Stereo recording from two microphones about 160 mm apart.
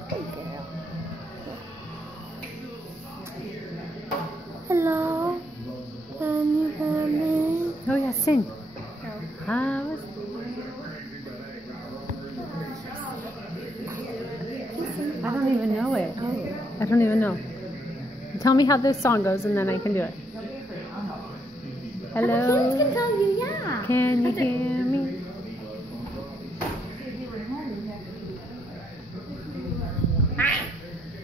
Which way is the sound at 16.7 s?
15° left (ahead or behind).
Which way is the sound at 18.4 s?
25° left (ahead or behind).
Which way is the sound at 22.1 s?
15° left (ahead or behind).